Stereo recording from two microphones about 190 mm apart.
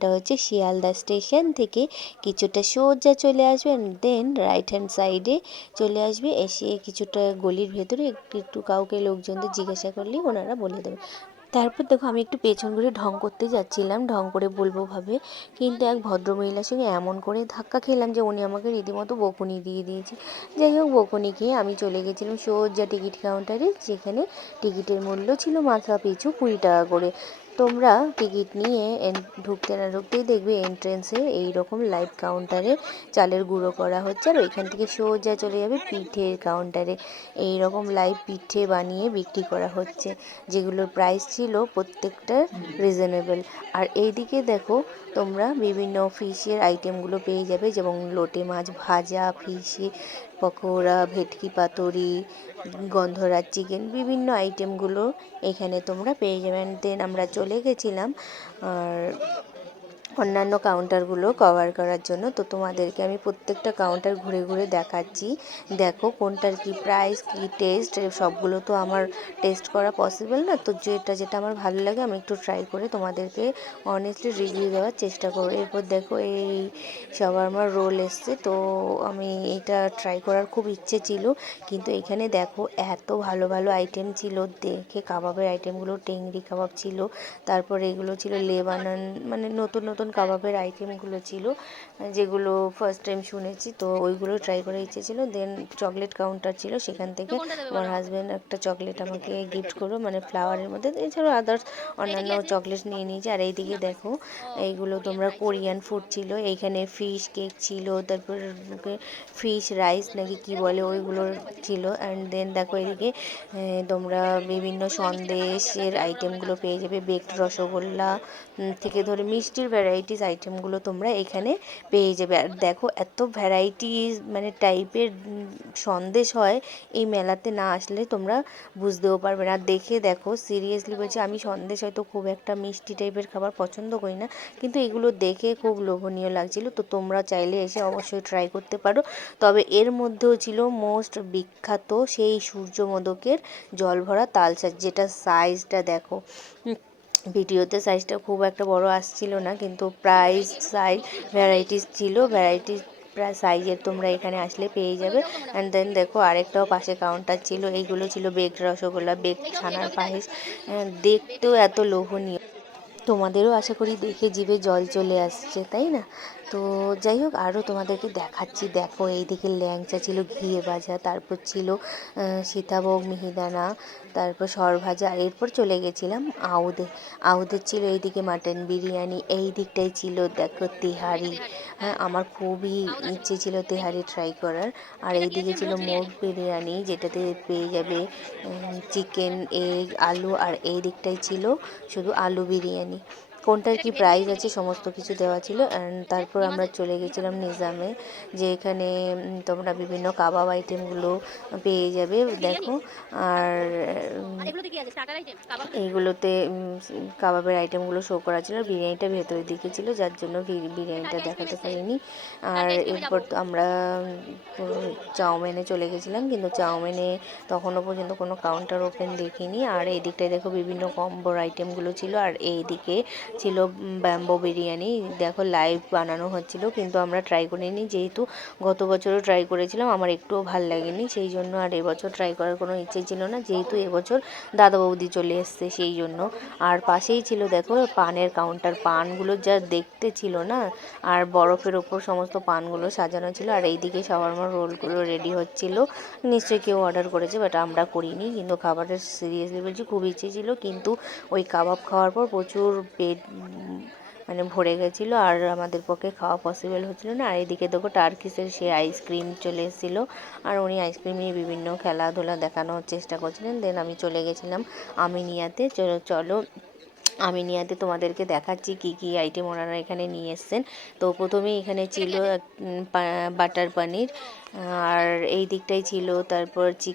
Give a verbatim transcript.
এটা হচ্ছে শিয়ালদা স্টেশন থেকে কিছুটা সোজা চলে আসবে, দেন রাইট হ্যান্ড সাইডে চলে আসবে। এসে কিছুটা গলির ভেতরে একটু একটু কাউকে লোকজনদের জিজ্ঞাসা করলেই ওনারা বলে দেবে। তারপর দেখো আমি একটু পেছন ঘুরে ঢং করতে যাচ্ছিলাম, ঢং করে বলবো ভাবে, কিন্তু এক ভদ্রমহিলার সঙ্গে এমন করে ধাক্কা খেলাম যে উনি আমাকে রীতিমতো বকুনি দিয়ে দিয়েছে। যাই হোক, বকুনি খেয়ে আমি চলে গেছিলাম সোজা টিকিট কাউন্টারে, যেখানে টিকিটের মূল্য ছিল মাথা পিছু কুড়ি টাকা করে। তোমরা টিকিট নিয়ে ঢুকতে না ঢুকতেই দেখবে এন্ট্রেন্সে এইরকম লাইভ কাউন্টারে চালের গুঁড়ো করা হচ্ছে, আর ওইখান থেকে সোজা চলে যাবে পিঠের কাউন্টারে। এই রকম লাইভ পিঠে বানিয়ে বিক্রি করা হচ্ছে, যেগুলোর প্রাইস ছিল প্রত্যেকটা রিজনেবল। আর এইদিকে দেখো তোমরা বিভিন্ন ফিশের আইটেমগুলো পেয়ে যাবে, যেমন লোটে মাছ ভাজা, ফিশে পকোড়া, ভেটকি পাতুরি, গন্ধরাজ চিকেন, বিভিন্ন আইটেমগুলো এখানে তোমরা পেয়ে যাবেন। দেন আমরা চলে গেছিলাম আর অন্যান্য কাউন্টারগুলো কভার করার জন্য। তো তোমাদেরকে আমি প্রত্যেকটা কাউন্টার ঘুরে ঘুরে দেখাচ্ছি, দেখো কোনটার কি প্রাইস, কি টেস্ট। সবগুলো তো আমার টেস্ট করা পসিবল না, তো যেটা যেটা আমার ভালো লাগে আমি একটু ট্রাই করে তোমাদেরকে অনেস্টলি রিভিউ দেওয়ার চেষ্টা করবো। এরপর দেখো এই সবার আমার রোল এসছে, তো আমি এটা ট্রাই করার খুব ইচ্ছে ছিল, কিন্তু এখানে দেখো এত ভালো ভালো আইটেম ছিল। দেখে কাবাবের আইটেমগুলো, টেংরি কাবাব ছিল, তারপরে এগুলো ছিল লেবানন, মানে নতুন নতুন কাবাবের আইটেমগুলো ছিল, যেগুলো ফার্স্ট টাইম শুনেছি, তো ওইগুলো ট্রাই করার ইচ্ছে ছিল। দেন চকলেট কাউন্টার ছিল, সেখান থেকে আমার হাজব্যান্ড একটা চকলেট আমাকে গিফট করলো, মানে ফ্লাওয়ারের মধ্যে। এছাড়াও আদার্স অন্যান্য চকলেট নিয়ে নিয়েছি। আর এইদিকে দেখো এইগুলো তোমরা কোরিয়ান ফুড ছিল, এইখানে ফিশ কেক ছিল, তারপর ফিশ রাইস নাকি কি বলে ওইগুলো ছিল। অ্যান্ড দেন দেখো এদিকে তোমরা বিভিন্ন সন্দেশের আইটেমগুলো পেয়ে যাবে, বেকড রসগোল্লা থেকে ধরে মিষ্টির ভ্যারাইটিস আইটেমগুলো তোমরা এখানে পেয়ে যাবে। আর দেখো এত ভ্যারাইটিস মানে টাইপের সন্দেশ হয়, এই মেলাতে না আসলে তোমরা বুঝতেও পারবে না। আর দেখে দেখো সিরিয়াসলি বলছি, আমি সন্দেশ হয়তো খুব একটা মিষ্টি টাইপের খাবার পছন্দ করি না, কিন্তু এগুলো দেখে খুব লোভনীয় লাগছিল। তো তোমরা চাইলে এসে অবশ্যই ট্রাই করতে পারো। তবে এর মধ্যেও ছিল মোস্ট বিখ্যাত সেই সূর্যমোদকের জল ভরা তালসাজ, যেটা সাইজটা দেখো, ভিডিওতে সাইজটা খুব একটা বড় আসছিল না, কিন্তু প্রাইস সাইজ ভ্যারাইটিস ছিল, ভ্যারাইটিস প্রায় সাইজের তোমরা এখানে আসলে পেয়ে যাবে। অ্যান্ড দেন দেখো আরেকটাও পাশে কাউন্টার ছিল, এইগুলো ছিল বেকড রসগোল্লা, বেকড ছানার পায়েস, দেখতেও এত লোভনীয়। তোমাদেরও আশা করি দেখে জিভে জল চলে আসছে, তাই না? তো যাই হোক, আরও তোমাদেরকে দেখাচ্ছি। দেখো এইদিকে ল্যাংচা ছিল, ঘিয়ে ভাজা, তারপর ছিল সীতাভোগ, মিহিদানা, তারপর সরভাজা। এরপর চলে গেছিলাম আউদে। আউদের ছিল এইদিকে মাটন বিরিয়ানি, এই দিকটাই ছিল দেখো তেহারি। হ্যাঁ, আমার খুবই ইচ্ছে ছিল তেহারি ট্রাই করার। আর এইদিকে ছিল মোগ বিরিয়ানি, যেটাতে পেয়ে যাবে চিকেন, এগ, আলু। আর এই দিকটাই ছিল শুধু আলু বিরিয়ানি। কোনটার কি প্রাইস আছে সমস্ত কিছু দেওয়া ছিল। অ্যান্ড তারপর আমরা চলে গেছিলাম নিজামে, যে এখানে তোমরা বিভিন্ন কাবাব আইটেমগুলো পেয়ে যাবে দেখো। আর এইগুলোতে কাবাবের আইটেমগুলো শো করা ছিল, বিরিয়ানিটা ভেতরের দিকে ছিল, যার জন্য বিরিয়ানিটা দেখাতে পারিনি। আর এরপর আমরা চাউমিনে চলে গেছিলাম, কিন্তু চাউমিনে তখনও পর্যন্ত কোনো কাউন্টার ওপেন দেখিনি। আর এই দিকটায় দেখো বিভিন্ন কম্বোর আইটেমগুলো ছিল। আর এইদিকে ছিল ব্যাম্বো বিরিয়ানি, দেখো লাইভ বানানো হচ্ছিল, কিন্তু আমরা ট্রাই করিনি, যেহেতু গত বছরও ট্রাই করেছিলাম, আমার একটুও ভাল লাগেনি, সেই জন্য আর এবছর ট্রাই করার কোনো ইচ্ছে ছিল না, যেহেতু এবছর দাদা বৌদি চলে এসছে সেই জন্য। আর পাশেই ছিল দেখো পানের কাউন্টার, পানগুলো যা দেখতে ছিল না, আর বরফের ওপর সমস্ত পানগুলো সাজানো ছিল। আর এইদিকে শাওয়ারমা রোলগুলো রেডি হচ্ছিল, নিশ্চয়ই কেউ অর্ডার করেছে, বাট আমরা করিনি। কিন্তু খাবারের সিরিয়াসলি বলছি খুব ইচ্ছে ছিল, কিন্তু ওই কাবাব খাওয়ার পর প্রচুর পেট মানে ভরে গেছিলো, আর আমাদের পক্ষে খাওয়া পসিবল হচ্ছিল না। আর এদিকে দেখো টার্কিসের সে আইসক্রিম চলে এসেছিলো, আর উনি আইসক্রিম নিয়ে বিভিন্ন খেলাধুলা দেখানোর চেষ্টা করছিলেন। দেন আমি চলে গেছিলাম আমিনিয়াতে। চলো চলো আমিনিয়াতে তোমাদেরকে দেখাচ্ছি কি কি আইটেম ওনারা এখানে নিয়ে এসছেন। তো প্রথমেই এখানে ছিল বাটার পনির, আর এই দিকটাই ছিল তারপর চিকেন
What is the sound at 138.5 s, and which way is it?
A woman's voice, 10° left (ahead or behind).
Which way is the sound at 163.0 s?
25° left (ahead or behind).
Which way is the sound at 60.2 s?
10° left (ahead or behind).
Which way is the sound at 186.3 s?
10° left (ahead or behind).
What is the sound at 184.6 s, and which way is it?
A woman's voice, 10° left (ahead or behind).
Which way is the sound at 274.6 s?
10° left (ahead or behind).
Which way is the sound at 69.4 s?
15° left (ahead or behind).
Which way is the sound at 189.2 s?
15° left (ahead or behind).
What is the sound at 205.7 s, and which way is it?
A woman's voice, 10° left (ahead or behind).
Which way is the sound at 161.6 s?
10° left (ahead or behind).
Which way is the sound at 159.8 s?
5° right (ahead or behind).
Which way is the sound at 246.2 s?
15° left (ahead or behind).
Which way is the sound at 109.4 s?
10° left (ahead or behind).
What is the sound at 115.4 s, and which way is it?
A woman's voice, 10° left (ahead or behind).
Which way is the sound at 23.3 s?
15° left (ahead or behind).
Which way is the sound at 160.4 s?
10° left (ahead or behind).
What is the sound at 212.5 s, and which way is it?
Speech, centre (ahead or behind).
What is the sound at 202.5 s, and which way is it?
A woman's voice, 5° right (ahead or behind).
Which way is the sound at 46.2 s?
15° left (ahead or behind).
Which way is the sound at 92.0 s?
10° left (ahead or behind).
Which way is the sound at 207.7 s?
10° left (ahead or behind).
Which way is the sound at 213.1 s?
15° left (ahead or behind).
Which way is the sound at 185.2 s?
10° right (ahead or behind).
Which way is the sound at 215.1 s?
15° left (ahead or behind).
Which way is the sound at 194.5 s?
20° left (ahead or behind).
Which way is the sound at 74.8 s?
10° left (ahead or behind).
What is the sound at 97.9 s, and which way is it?
Speech, 10° left (ahead or behind).